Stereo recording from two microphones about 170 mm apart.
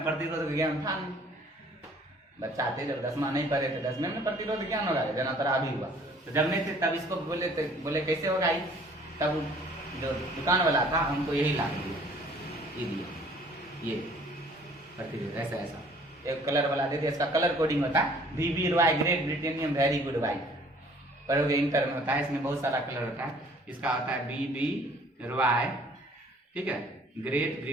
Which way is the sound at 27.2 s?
10° right (ahead or behind).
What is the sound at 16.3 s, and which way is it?
A man's voice, 20° right (ahead or behind).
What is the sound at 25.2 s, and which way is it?
A man's voice, 10° right (ahead or behind).